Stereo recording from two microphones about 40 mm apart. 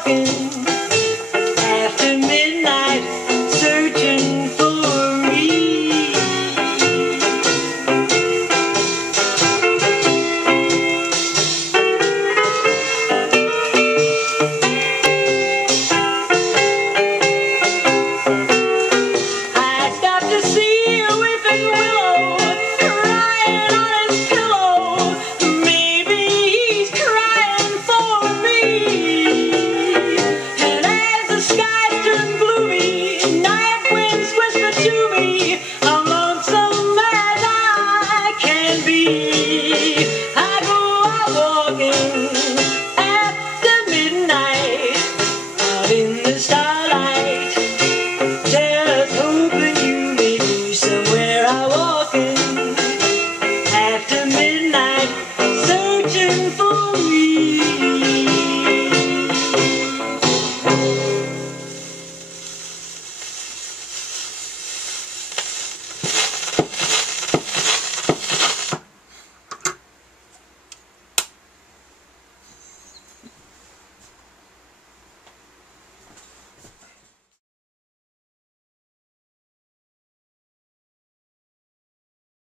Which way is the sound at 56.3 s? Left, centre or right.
Left.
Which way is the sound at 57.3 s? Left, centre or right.
Centre.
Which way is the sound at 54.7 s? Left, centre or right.
Centre.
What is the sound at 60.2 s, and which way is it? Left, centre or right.
Music, left.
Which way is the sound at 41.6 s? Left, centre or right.
Centre.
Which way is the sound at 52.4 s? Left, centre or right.
Left.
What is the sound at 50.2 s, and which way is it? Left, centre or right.
Music, left.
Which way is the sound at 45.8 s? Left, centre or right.
Left.